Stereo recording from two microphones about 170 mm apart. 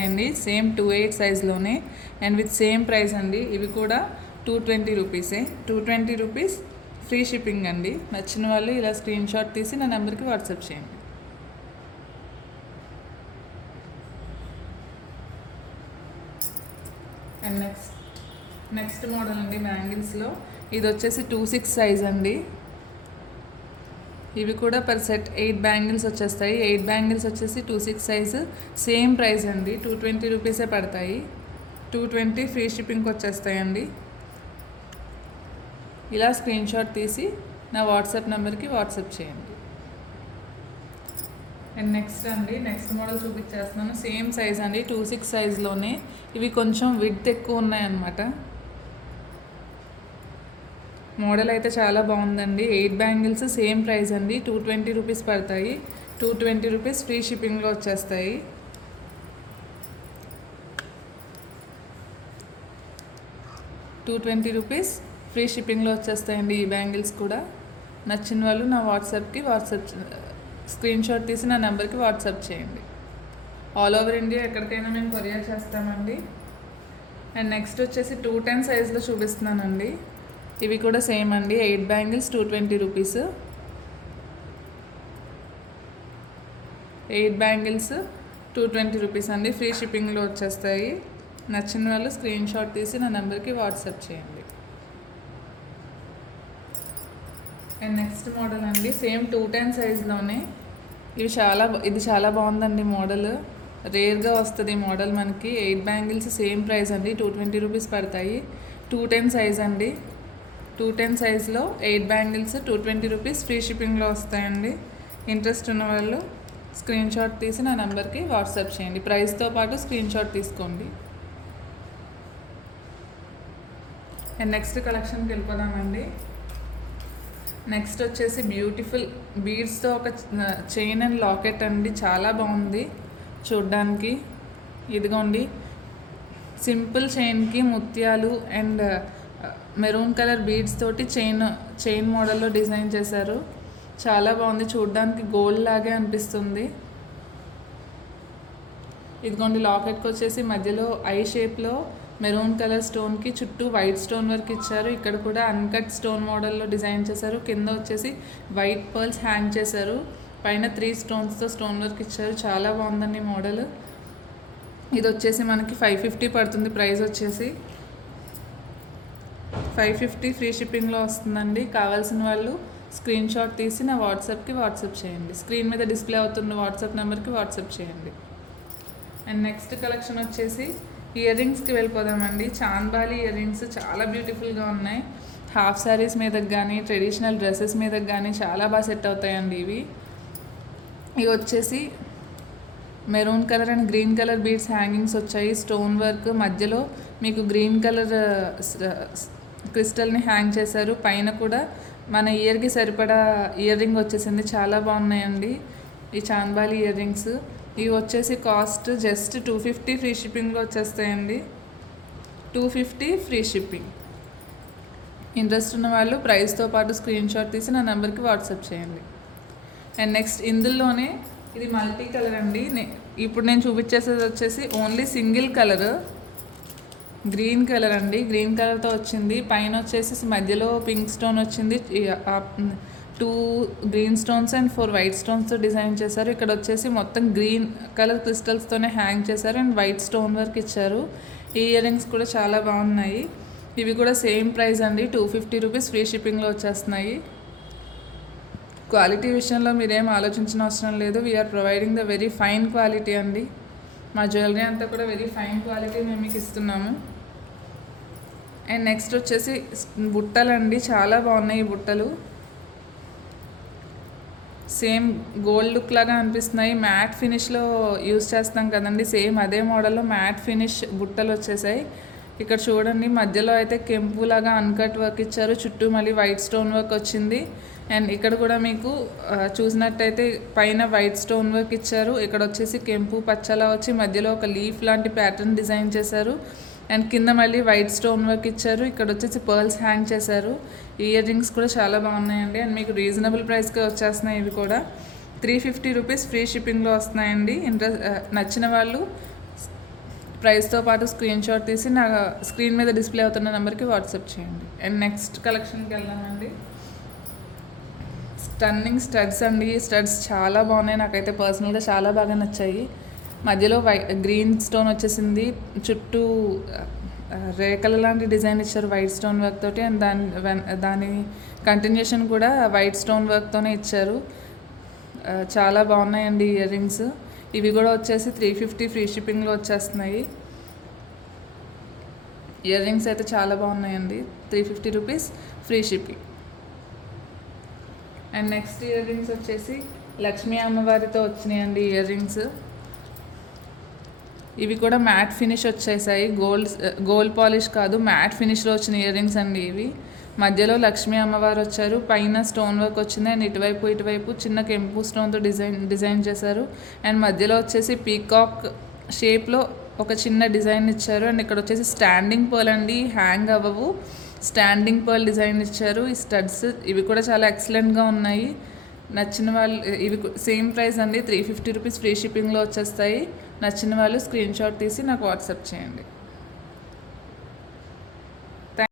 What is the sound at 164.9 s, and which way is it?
A woman's voice, 55° left (ahead or behind).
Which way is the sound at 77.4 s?
85° left.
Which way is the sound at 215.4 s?
50° left (ahead or behind).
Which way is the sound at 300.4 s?
55° left (ahead or behind).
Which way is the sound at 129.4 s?
70° left (ahead or behind).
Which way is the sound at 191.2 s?
50° left (ahead or behind).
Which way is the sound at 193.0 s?
50° left (ahead or behind).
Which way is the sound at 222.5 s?
75° left (ahead or behind).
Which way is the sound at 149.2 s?
50° left (ahead or behind).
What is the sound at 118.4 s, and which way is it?
Speech, 50° left (ahead or behind).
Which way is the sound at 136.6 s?
55° left (ahead or behind).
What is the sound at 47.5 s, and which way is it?
A woman's voice, 45° left (ahead or behind).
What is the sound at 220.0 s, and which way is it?
A woman's voice, 60° left (ahead or behind).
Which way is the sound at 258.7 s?
60° left (ahead or behind).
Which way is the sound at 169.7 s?
50° left (ahead or behind).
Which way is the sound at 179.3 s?
75° left (ahead or behind).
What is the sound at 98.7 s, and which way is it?
A woman's voice, 70° left (ahead or behind).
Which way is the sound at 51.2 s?
60° left (ahead or behind).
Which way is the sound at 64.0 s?
50° left (ahead or behind).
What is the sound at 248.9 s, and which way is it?
Speech, 55° left (ahead or behind).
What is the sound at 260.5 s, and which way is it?
A woman's voice, 55° left (ahead or behind).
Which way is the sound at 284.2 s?
65° left (ahead or behind).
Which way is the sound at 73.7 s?
55° left (ahead or behind).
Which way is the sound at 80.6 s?
50° left (ahead or behind).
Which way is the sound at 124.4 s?
60° left (ahead or behind).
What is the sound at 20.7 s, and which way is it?
A woman's voice, 80° left.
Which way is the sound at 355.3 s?
65° left (ahead or behind).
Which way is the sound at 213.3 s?
55° left (ahead or behind).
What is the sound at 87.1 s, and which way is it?
A woman's voice, 55° left (ahead or behind).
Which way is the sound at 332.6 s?
60° left (ahead or behind).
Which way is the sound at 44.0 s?
70° left (ahead or behind).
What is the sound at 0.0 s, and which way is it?
A woman's voice, 80° left.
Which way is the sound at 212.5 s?
55° left (ahead or behind).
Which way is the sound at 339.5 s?
70° left (ahead or behind).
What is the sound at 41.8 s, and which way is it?
A woman's voice, 75° left (ahead or behind).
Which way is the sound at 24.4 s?
60° left (ahead or behind).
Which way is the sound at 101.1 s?
50° left (ahead or behind).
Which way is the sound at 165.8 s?
50° left (ahead or behind).